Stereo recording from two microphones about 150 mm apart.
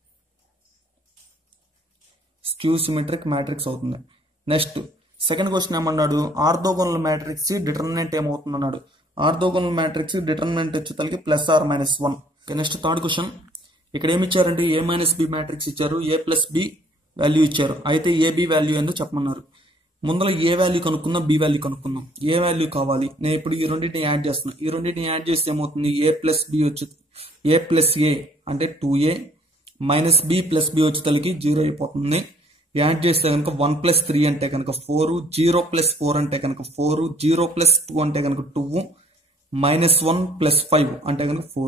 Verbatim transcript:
Skew symmetric matrix అవుతుంది. Next second question ఏమన్నాడు, orthogonal matrix determinant ఏమవుతుంది అన్నాడు. ఆర్థోగోనల్ మ్యాట్రిక్స్ డిటర్మినెంట్ వచ్చేసరికి plus are minus one. Next third question, ఇక్కడ ఏమి ఇచ్చారంటే ఏ మైనస్ బి మ్యాట్రిక్స్ ఇచ్చారు, ఏ ప్లస్ బి వాల్యూ ఇచ్చారు. అయితే ఏబి వాల్యూ ఏందో చెప్పమన్నారు. ముందర ఏ వాల్యూ కనుక్కుందాం, బి వాల్యూ కనుక్కుందాం. ఏ వాల్యూ కావాలి, నేను ఇప్పుడు ఈ రెండింటిని యాడ్ చేస్తున్నాను. ఈ రెండింటిని యాడ్ చేస్తే ఏమవుతుంది, ఏ ప్లస్ బి వచ్చి ఏ ప్లస్ ఏ అంటే టూ ఏ మైనస్ బి ప్లస్ బి వచ్చేసరికి జీరో అయిపోతుంది. యాడ్ చేస్తే కనుక వన్ ప్లస్ త్రీ అంటే కనుక ఫోర్, జీరో ప్లస్ ఫోర్ అంటే కనుక ఫోర్, జీరో ప్లస్ టూ అంటే కనుక two, minus one plus five అంటే కనుక ఫోర్.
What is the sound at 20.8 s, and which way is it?
A man's voice, 35° right (ahead or behind).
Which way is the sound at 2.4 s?
40° right (ahead or behind).